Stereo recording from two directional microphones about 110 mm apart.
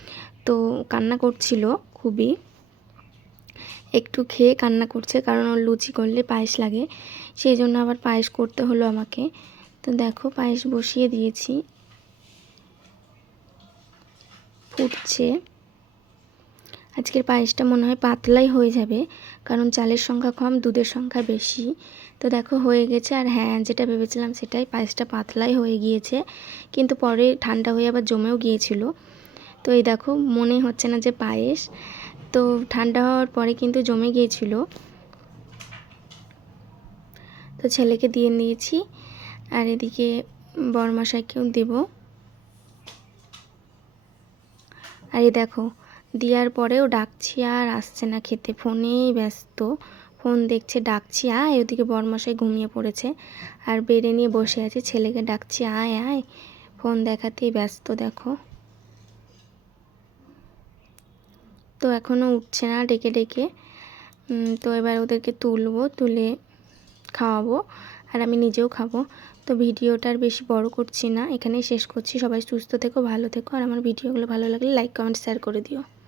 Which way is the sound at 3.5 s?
20° right (ahead or behind).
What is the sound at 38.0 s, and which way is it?
Speech, 25° right (ahead or behind).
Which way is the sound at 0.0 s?
20° right (ahead or behind).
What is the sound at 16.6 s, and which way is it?
Speech, 25° right (ahead or behind).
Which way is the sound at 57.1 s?
30° right (ahead or behind).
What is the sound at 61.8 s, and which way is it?
Speech, 25° right (ahead or behind).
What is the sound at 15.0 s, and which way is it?
Speech, 25° right (ahead or behind).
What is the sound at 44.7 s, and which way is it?
Speech, 25° right (ahead or behind).